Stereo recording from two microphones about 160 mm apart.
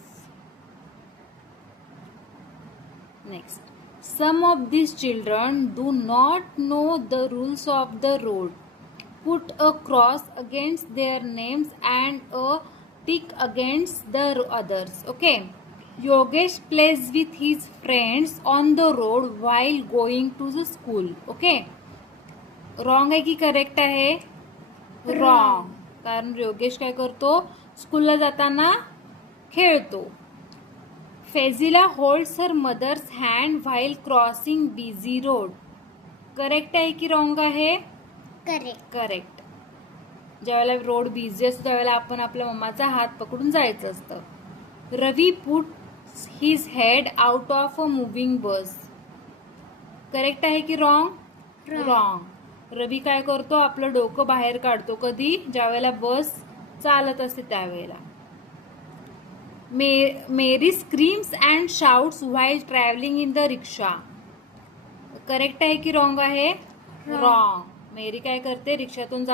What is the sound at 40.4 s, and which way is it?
A woman's voice, 40° left (ahead or behind).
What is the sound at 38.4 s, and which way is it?
A child's voice, 60° left (ahead or behind).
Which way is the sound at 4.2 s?
35° left (ahead or behind).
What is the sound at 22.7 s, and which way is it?
Speech, 45° left (ahead or behind).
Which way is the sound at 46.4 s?
40° left (ahead or behind).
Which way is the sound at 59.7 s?
45° left (ahead or behind).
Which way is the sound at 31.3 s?
40° left (ahead or behind).